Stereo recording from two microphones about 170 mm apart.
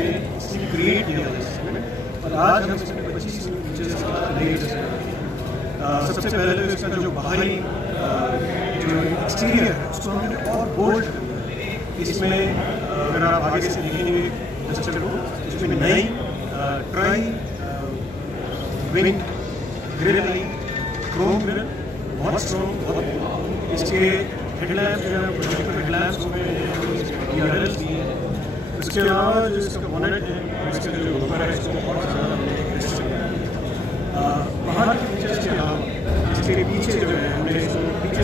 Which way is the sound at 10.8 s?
20° right (ahead or behind).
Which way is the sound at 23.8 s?
15° right (ahead or behind).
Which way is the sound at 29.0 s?
15° right (ahead or behind).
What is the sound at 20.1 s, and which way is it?
A man's voice, 20° right (ahead or behind).